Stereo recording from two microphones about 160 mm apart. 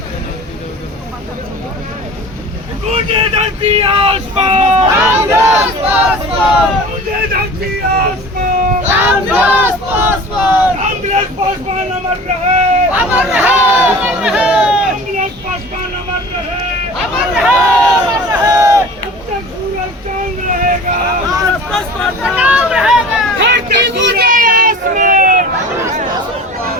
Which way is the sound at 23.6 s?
90° right.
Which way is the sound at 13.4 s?
10° right (ahead or behind).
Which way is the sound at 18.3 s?
20° right (ahead or behind).